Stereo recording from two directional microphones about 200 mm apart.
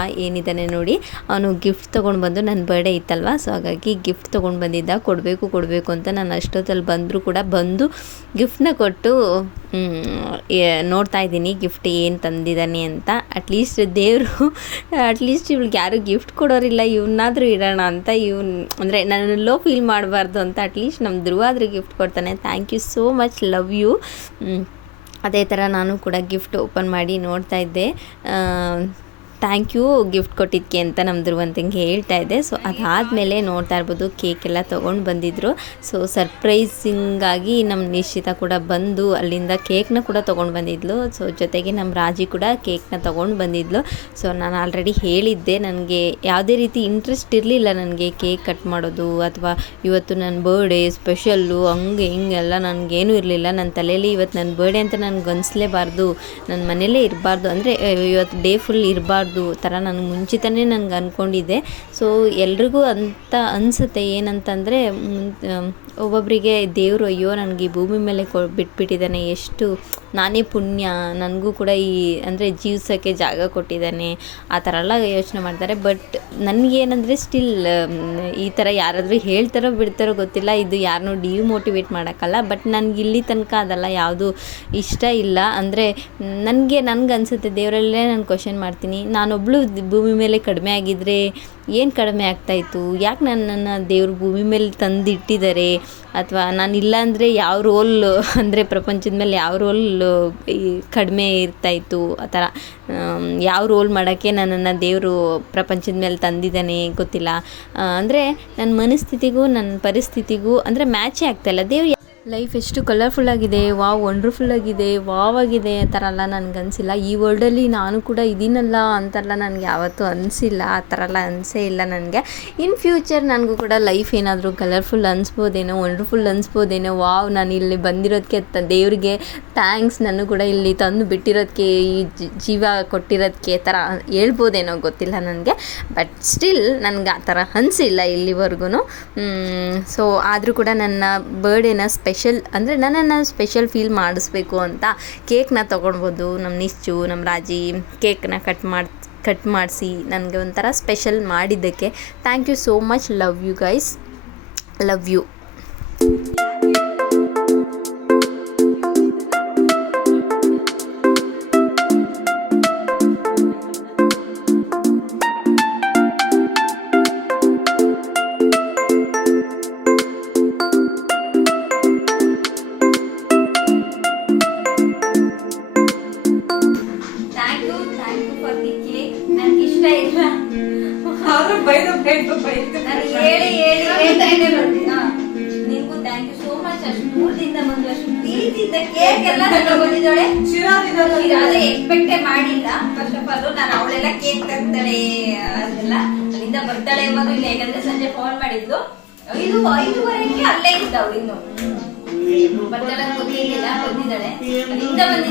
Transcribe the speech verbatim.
ಏನಿದ್ದಾನೆ ನೋಡಿ, ಅವನು ಗಿಫ್ಟ್ ತೊಗೊಂಡು ಬಂದು ನನ್ನ ಬರ್ಡೇ ಇತ್ತಲ್ವ, ಸೊ ಹಾಗಾಗಿ ಗಿಫ್ಟ್ ತೊಗೊಂಡು ಬಂದಿದ್ದ, ಕೊಡಬೇಕು ಕೊಡಬೇಕು ಅಂತ. ನಾನು ಅಷ್ಟೊತ್ತಲ್ಲಿ ಬಂದರೂ ಕೂಡ ಬಂದು ಗಿಫ್ಟ್ನ ಕೊಟ್ಟು ನೋಡ್ತಾ ಇದ್ದೀನಿ ಗಿಫ್ಟ್ ಏನು ತಂದಿದ್ದಾನೆ ಅಂತ. ಅಟ್ಲೀಸ್ಟ್ ದೇವರು ಅಟ್ಲೀಸ್ಟ್ ಇವ್ಳಿಗೆ ಯಾರು ಗಿಫ್ಟ್ ಕೊಡೋರಿಲ್ಲ, ಇವನ್ನಾದರೂ ಇಡೋಣ ಅಂತ, ಇವ್ನು ಅಂದರೆ ನಾನು ಲೋ ಫೀಲ್ ಮಾಡಬಾರ್ದು ಅಂತ ಅಟ್ಲೀಸ್ಟ್ ನಮ್ಮ ಧ್ರುವ ಆದರೂ ಗಿಫ್ಟ್ ಕೊಡ್ತಾನೆ. Thank you so much, love you. ಅದೇ ಥರ ನಾನು ಕೂಡ ಗಿಫ್ಟ್ ಓಪನ್ ಮಾಡಿ ನೋಡ್ತಾ ಇದ್ದೆ. ಥ್ಯಾಂಕ್ ಯು ಗಿಫ್ಟ್ ಕೊಟ್ಟಿದ್ದಕ್ಕೆ ಅಂತ ನಮ್ಮ ಧ್ರುವಂತಂಗೆ ಹೇಳ್ತಾ ಇದ್ದೆ. ಸೊ ಅದಾದಮೇಲೆ ನೋಡ್ತಾ ಇರ್ಬೋದು ಕೇಕ್ ಎಲ್ಲ ತೊಗೊಂಡು ಬಂದಿದ್ದರು. ಸೊ ಸರ್ಪ್ರೈಸಿಂಗಾಗಿ ನಮ್ಮ ನಿಶ್ಚಿತ ಕೂಡ ಬಂದು ಅಲ್ಲಿಂದ ಕೇಕ್ನ ಕೂಡ ತೊಗೊಂಡು ಬಂದಿದ್ಲು. ಸೊ ಜೊತೆಗೆ ನಮ್ಮ ರಾಜಿ ಕೂಡ ಕೇಕ್ನ ತೊಗೊಂಡು ಬಂದಿದ್ಲು. ಸೊ ನಾನು ಆಲ್ರೆಡಿ ಹೇಳಿದ್ದೆ, ನನಗೆ ಯಾವುದೇ ರೀತಿ ಇಂಟ್ರೆಸ್ಟ್ ಇರಲಿಲ್ಲ ನನಗೆ ಕೇಕ್ ಕಟ್ ಮಾಡೋದು ಅಥವಾ ಇವತ್ತು ನನ್ನ ಬರ್ಡೇ ಸ್ಪೆಷಲ್ಲು ಹಂಗೆ ಹಿಂಗೆಲ್ಲ ನನಗೇನೂ ಇರಲಿಲ್ಲ. ನನ್ನ ತಲೆಯಲ್ಲಿ ಇವತ್ತು ನನ್ನ ಬರ್ಡೇ ಅಂತ ನನಗೆ ಅನಿಸ್ಲೇಬಾರ್ದು, ನನ್ನ ಮನೆಯಲ್ಲೇ ಇರಬಾರ್ದು, ಅಂದರೆ ಇವತ್ತು ಡೇ ಫುಲ್ ಇರಬಾರ್ದು ಥರ ನನಗೆ ಮುಂಚಿತನೇ ನನಗೆ ಅಂದ್ಕೊಂಡಿದ್ದೆ. ಸೊ ಎಲ್ರಿಗೂ ಅಂತ ಅನಿಸುತ್ತೆ, ಏನಂತಂದರೆ ಒಬ್ಬೊಬ್ಬರಿಗೆ ದೇವರು ಅಯ್ಯೋ ನನಗೆ ಈ ಭೂಮಿ ಮೇಲೆ ಕೊ ಬಿಟ್ಬಿಟ್ಟಿದ್ದಾನೆ, ಎಷ್ಟು ನಾನೇ ಪುಣ್ಯ, ನನಗೂ ಕೂಡ ಈ ಅಂದರೆ ಜೀವಿಸೋಕ್ಕೆ ಜಾಗ ಕೊಟ್ಟಿದ್ದಾನೆ, ಆ ಥರ ಎಲ್ಲ ಯೋಚನೆ ಮಾಡ್ತಾರೆ. ಬಟ್ ನನಗೇನಂದರೆ ಸ್ಟಿಲ್ ಈ ಥರ ಯಾರಾದರೂ ಹೇಳ್ತಾರೋ ಬಿಡ್ತಾರೋ ಗೊತ್ತಿಲ್ಲ, ಇದು ಯಾರನ್ನೂ ಡಿಮೋಟಿವೇಟ್ ಮಾಡೋಕ್ಕಲ್ಲ. ಬಟ್ ನನಗೆ ಇಲ್ಲಿ ತನಕ ಅದೆಲ್ಲ ಯಾವುದು ಇಷ್ಟ ಇಲ್ಲ. ಅಂದರೆ ನನಗೆ ನನಗೆ ಅನಿಸುತ್ತೆ, ದೇವರಲ್ಲೇ ನಾನು ಕ್ವಶನ್ ಮಾಡ್ತೀನಿ, ನಾನೊಬ್ಬಳು ಭೂಮಿ ಮೇಲೆ ಕಡಿಮೆ ಆಗಿದ್ದರೆ ಏನು ಕಡಿಮೆ ಆಗ್ತಾಯಿತ್ತು, ಯಾಕೆ ನನ್ನನ್ನು ದೇವ್ರ ಭೂಮಿ ಮೇಲೆ ತಂದಿಟ್ಟಿದ್ದಾರೆ, ಅಥವಾ ನಾನಿಲ್ಲ ಅಂದರೆ ಯಾವ ರೋಲ್ ಅಂದರೆ ಪ್ರಪಂಚದ ಮೇಲೆ ಯಾವ ರೋಲ್ ಕಡಿಮೆ ಇರ್ತಾಯಿತ್ತು, ಆ ಥರ ಯಾವ ರೋಲ್ ಮಾಡೋಕ್ಕೆ ನನ್ನನ್ನು ದೇವರು ಪ್ರಪಂಚದ ಮೇಲೆ ತಂದಿದ್ದಾನೆ ಗೊತ್ತಿಲ್ಲ. ಅಂದರೆ ನನ್ನ ಮನಸ್ಥಿತಿಗೂ ನನ್ನ ಪರಿಸ್ಥಿತಿಗೂ ಅಂದರೆ ಮ್ಯಾಚೇ ಆಗ್ತಾಯಿಲ್ಲ. ದೇವ್ರು ಲೈಫ್ ಎಷ್ಟು ಕಲರ್ಫುಲ್ಲಾಗಿದೆ, ವಾವ್ ವಂಡರ್ಫುಲ್ಲಾಗಿದೆ, ವಾವ್ ಆಗಿದೆ ಆ ಥರ ಎಲ್ಲ ನನಗನ್ಸಿಲ್ಲ. ಈ ವರ್ಲ್ಡಲ್ಲಿ ನಾನು ಕೂಡ ಇದೀನಲ್ಲ ಅಂತೆಲ್ಲ ನನಗೆ ಯಾವತ್ತೂ ಅನಿಸಿಲ್ಲ, ಆ ಥರ ಎಲ್ಲ ಅನಿಸೇ ಇಲ್ಲ ನನಗೆ. ಇನ್ ಫ್ಯೂಚರ್ ನನಗೂ ಕೂಡ ಲೈಫ್ ಏನಾದರೂ ಕಲರ್ಫುಲ್ ಅನಿಸ್ಬೋದೇನೋ, ವಂಡರ್ಫುಲ್ ಅನಿಸ್ಬೋದೇನೋ, ವಾವ್ ನಾನು ಇಲ್ಲಿ ಬಂದಿರೋದಕ್ಕೆ ತ ದೇವ್ರಿಗೆ ಥ್ಯಾಂಕ್ಸ್, ನಾನು ಕೂಡ ಇಲ್ಲಿ ತಂದು ಬಿಟ್ಟಿರೋದಕ್ಕೆ, ಈ ಜೀವ ಕೊಟ್ಟಿರೋದಕ್ಕೆ ಥರ ಹೇಳ್ಬೋದೇನೋ ಗೊತ್ತಿಲ್ಲ ನನಗೆ. ಬಟ್ ಸ್ಟಿಲ್ ನನಗೆ ಆ ಥರ ಅನಿಸಿಲ್ಲ ಇಲ್ಲಿವರೆಗೂ. ಸೊ ಆದರೂ ಕೂಡ ನನ್ನ ಬರ್ಡೇನ ಸ್ಪೆಷಲ್ ಅಂದರೆ ನನ್ನನ್ನು ಸ್ಪೆಷಲ್ ಫೀಲ್ ಮಾಡಿಸ್ಬೇಕು ಅಂತ ಕೇಕ್ನ ತೊಗೊಳ್ಬೋದು. ನಮ್ಮ ನಿಶ್ಚು ನಮ್ಮ ರಾಜಿ ಕೇಕ್ನ ಕಟ್ ಮಾಡಿ ಕಟ್ ಮಾಡಿಸಿ ನನಗೆ ಒಂಥರ ಸ್ಪೆಷಲ್ ಮಾಡಿದ್ದಕ್ಕೆ thank you so much. Love you guys, love you. ನಿಮಗೂ ಥ್ಯಾಂಕ್ ಯು ಸೋ ಮಚ್. ಅಷ್ಟು ದೂರದಿಂದ ಬಂದು ಅಷ್ಟು ಪ್ರೀತಿಯಿಂದ ಕೇಕ್ ಎಲ್ಲ ತಗೊಂಡಿದ್ದಾಳೆ. ಎಕ್ಸ್ಪೆಕ್ಟೇ ಮಾಡಿಲ್ಲ. ಫಸ್ಟ್ ಆಫ್ ಆಲ್ ನಾನು ಅವಳೆಲ್ಲ ಕೇಕ್ ತರ್ತಾಳೆ ಅದೆಲ್ಲ ಅಲ್ಲಿಂದ ಬರ್ತಾಳೆ ಎಂಬುದು ಇಲ್ಲ. ಯಾಕಂದ್ರೆ ಸಂಜೆ ಫೋನ್ ಮಾಡಿದ್ದು ಇದು ಐದುವರೆಗೆ ಅಲ್ಲೇ ಇದ್ದಾವೆ, ಇನ್ನು ಬರ್ತಾಳೆ ಗೊತ್ತಿಲ್ಲ, ಬಂದಿದ್ದಾಳೆ ಅಲ್ಲಿಂದ ಬಂದಿದ್ದಾಳೆ.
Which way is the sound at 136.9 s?
35° left (ahead or behind).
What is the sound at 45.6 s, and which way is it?
Speech, 35° left (ahead or behind).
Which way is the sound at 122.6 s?
20° left (ahead or behind).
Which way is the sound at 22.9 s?
35° left (ahead or behind).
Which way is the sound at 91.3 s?
35° left (ahead or behind).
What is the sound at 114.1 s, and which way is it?
A woman's voice, 35° left (ahead or behind).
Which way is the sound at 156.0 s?
Centre (ahead or behind).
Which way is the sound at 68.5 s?
35° left (ahead or behind).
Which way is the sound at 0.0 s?
35° left (ahead or behind).